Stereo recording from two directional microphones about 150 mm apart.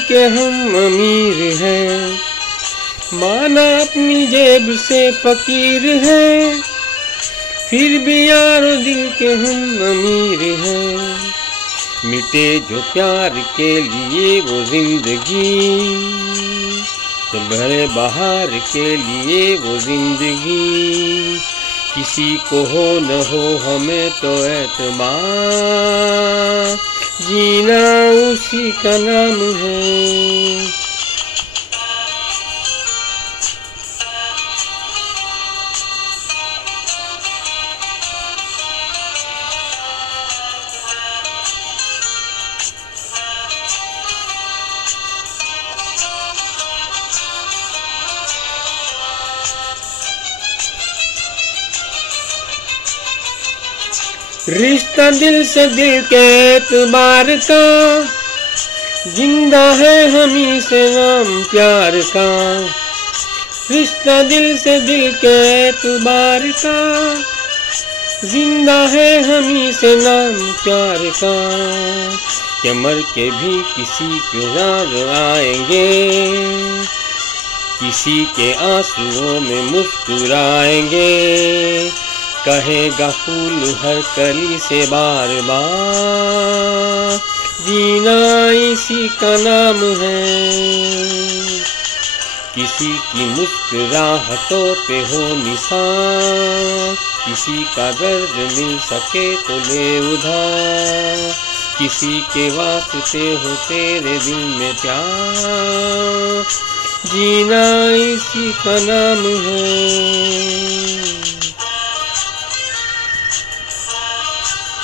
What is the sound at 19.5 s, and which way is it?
Music, 45° left (ahead or behind).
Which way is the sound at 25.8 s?
15° right (ahead or behind).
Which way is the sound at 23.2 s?
35° left (ahead or behind).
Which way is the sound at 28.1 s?
45° left (ahead or behind).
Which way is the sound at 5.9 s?
15° right (ahead or behind).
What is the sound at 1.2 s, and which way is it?
Music, 45° left (ahead or behind).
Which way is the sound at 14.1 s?
20° left (ahead or behind).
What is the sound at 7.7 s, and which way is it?
Music, 15° right (ahead or behind).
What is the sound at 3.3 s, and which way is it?
Music, 15° right (ahead or behind).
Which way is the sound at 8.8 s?
50° left (ahead or behind).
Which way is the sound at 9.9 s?
30° left (ahead or behind).